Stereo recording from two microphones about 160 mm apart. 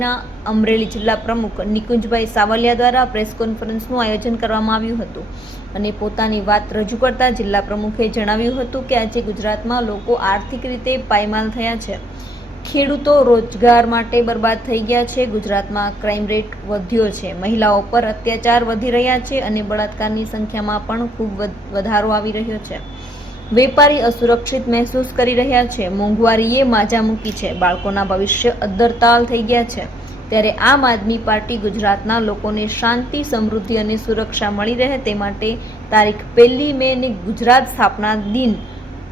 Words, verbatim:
અમરેલી જિલ્લા પ્રમુખ નિકુંજભાઈ સાવલિયા દ્વારા પ્રેસ કોન્ફરન્સનું આયોજન કરવામાં આવ્યું હતું અને પોતાની વાત રજૂ કરતા જિલ્લા પ્રમુખે જણાવ્યું હતું કે આજે ગુજરાતમાં લોકો આર્થિક રીતે પાયમાલ થયા છે, ખેડૂતો રોજગાર માટે બરબાદ થઈ ગયા છે, ગુજરાતમાં ક્રાઇમ રેટ વધ્યો છે, મહિલાઓ પર અત્યાચાર વધી રહ્યા છે અને બળાત્કારની સંખ્યામાં પણ ખૂબ વધારો આવી રહ્યો છે, વેપારી અસુરક્ષિત મહેસૂસ કરી રહ્યા છે, મોંઘવારીએ માજા મૂકી છે, બાળકોના ભવિષ્ય અદ્ધરતાલ થઈ ગયા છે। ત્યારે આમ આદમી પાર્ટી ગુજરાતના લોકોને શાંતિ, સમૃદ્ધિ અને સુરક્ષા મળી રહે તે માટે તારીખ પહેલી મે ને ગુજરાત સ્થાપના દિન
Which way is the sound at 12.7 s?
25° left (ahead or behind).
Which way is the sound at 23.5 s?
20° left (ahead or behind).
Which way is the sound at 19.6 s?
20° left (ahead or behind).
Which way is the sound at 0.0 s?
15° left (ahead or behind).